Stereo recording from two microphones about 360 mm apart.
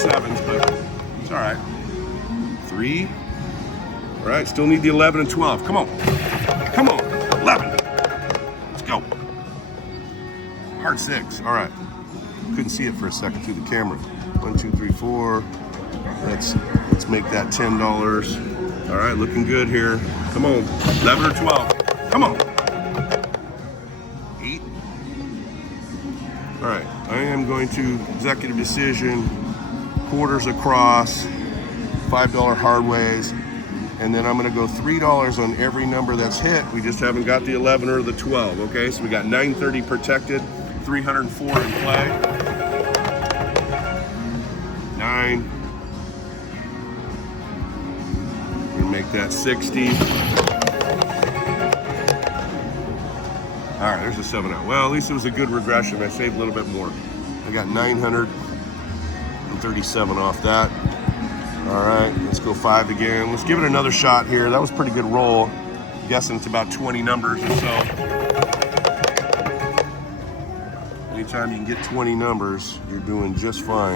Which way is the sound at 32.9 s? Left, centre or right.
Centre.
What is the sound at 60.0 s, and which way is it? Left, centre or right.
Speech, centre.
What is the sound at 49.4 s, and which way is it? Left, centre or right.
Speech, centre.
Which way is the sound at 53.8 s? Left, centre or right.
Centre.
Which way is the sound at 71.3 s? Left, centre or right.
Centre.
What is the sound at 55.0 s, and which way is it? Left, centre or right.
Speech, left.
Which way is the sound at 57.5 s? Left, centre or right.
Centre.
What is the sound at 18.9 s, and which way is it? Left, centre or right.
A man's voice, centre.